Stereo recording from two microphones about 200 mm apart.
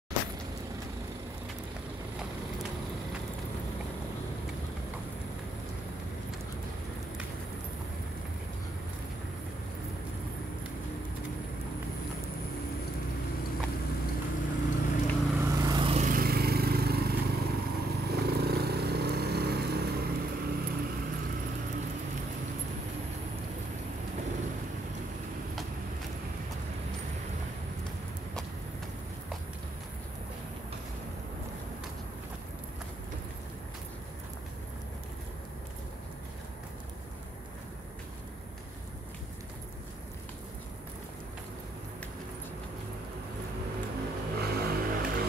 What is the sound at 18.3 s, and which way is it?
Vehicle, 50° right (ahead or behind).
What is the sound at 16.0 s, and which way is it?
Vehicle, 45° right (ahead or behind).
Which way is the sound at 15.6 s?
25° right (ahead or behind).